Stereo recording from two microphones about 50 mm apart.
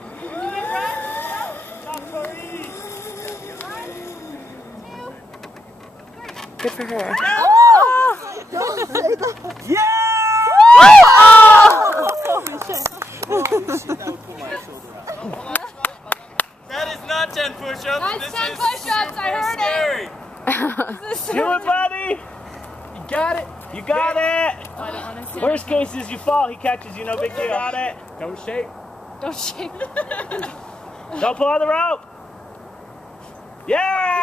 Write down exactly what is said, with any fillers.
Good for her. Oh! Don't say that. Yeah! Oh! That is not ten push-ups. That's this ten push-ups. I heard scary. it. Do it, buddy. You got it. You got it. Oh, I don't want to Worst case is you fall. He catches you. No big deal. Got it. Don't shake. Don't shake. Don't pull on the rope. Yeah!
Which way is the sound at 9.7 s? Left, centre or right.
Right.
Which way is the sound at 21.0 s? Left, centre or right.
Centre.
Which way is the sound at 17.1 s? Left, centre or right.
Centre.